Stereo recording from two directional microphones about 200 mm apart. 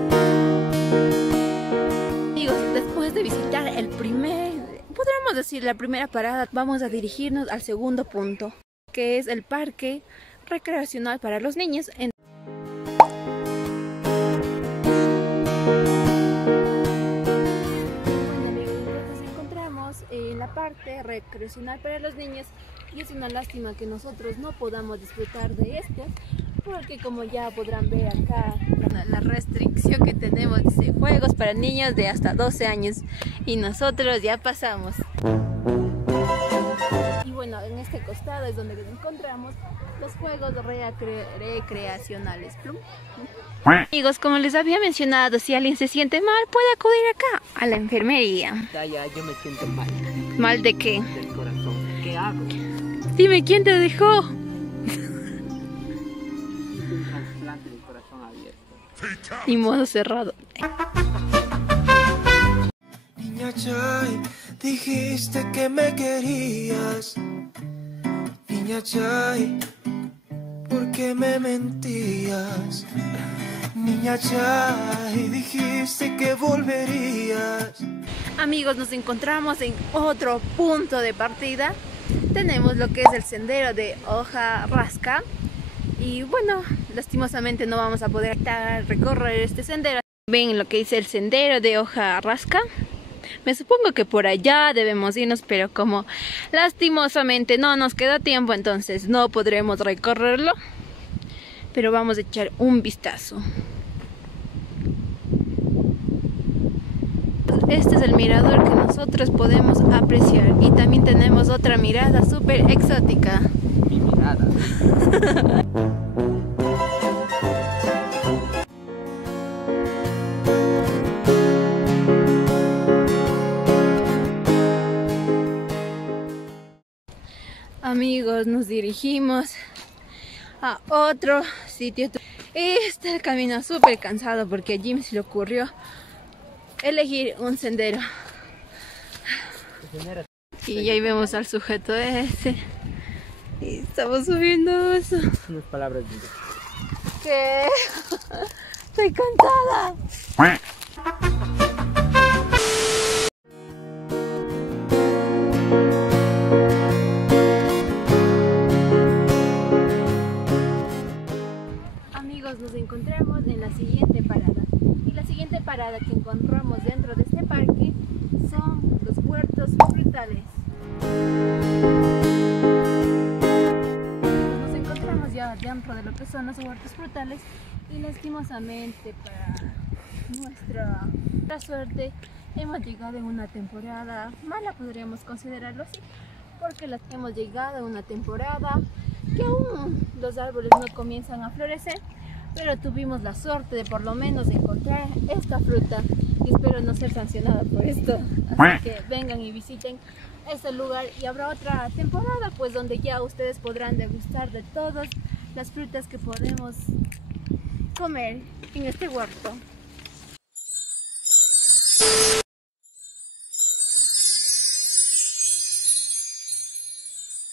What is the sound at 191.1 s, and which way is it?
Speech, 25° right (ahead or behind).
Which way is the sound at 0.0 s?
Centre (ahead or behind).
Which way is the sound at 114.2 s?
Centre (ahead or behind).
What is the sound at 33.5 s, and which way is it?
Speech, 25° right (ahead or behind).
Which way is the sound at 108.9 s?
10° left (ahead or behind).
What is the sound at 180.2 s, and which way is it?
Speech, 10° left (ahead or behind).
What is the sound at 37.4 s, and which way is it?
Music, 20° right (ahead or behind).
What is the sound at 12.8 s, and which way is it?
Music, centre (ahead or behind).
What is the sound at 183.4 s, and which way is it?
Speech, 5° left (ahead or behind).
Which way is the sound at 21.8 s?
40° right (ahead or behind).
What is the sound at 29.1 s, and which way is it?
Speech, 25° right (ahead or behind).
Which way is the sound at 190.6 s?
Centre (ahead or behind).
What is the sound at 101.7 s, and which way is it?
Speech, 5° left (ahead or behind).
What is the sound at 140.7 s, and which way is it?
Speech, 5° right (ahead or behind).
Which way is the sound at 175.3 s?
10° left (ahead or behind).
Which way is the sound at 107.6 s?
5° left (ahead or behind).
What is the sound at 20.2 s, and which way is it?
Speech, 40° right (ahead or behind).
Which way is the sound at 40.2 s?
30° left (ahead or behind).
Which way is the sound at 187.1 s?
25° right (ahead or behind).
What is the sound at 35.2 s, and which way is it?
Music, centre (ahead or behind).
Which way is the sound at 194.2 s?
30° right (ahead or behind).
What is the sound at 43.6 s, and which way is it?
Speech, centre (ahead or behind).